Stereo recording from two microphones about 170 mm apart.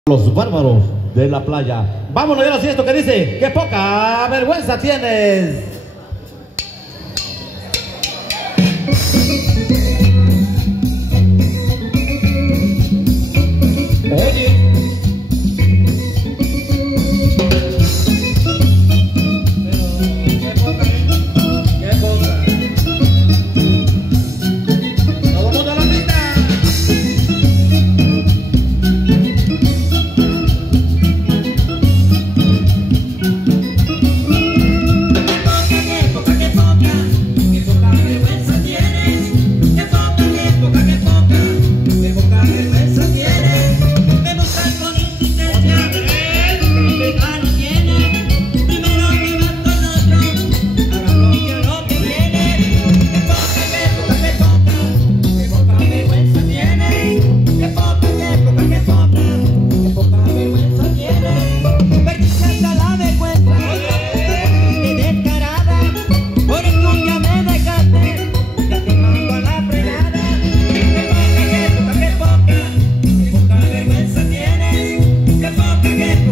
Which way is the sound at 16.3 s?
20° right (ahead or behind).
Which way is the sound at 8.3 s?
15° right (ahead or behind).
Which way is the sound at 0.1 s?
10° right (ahead or behind).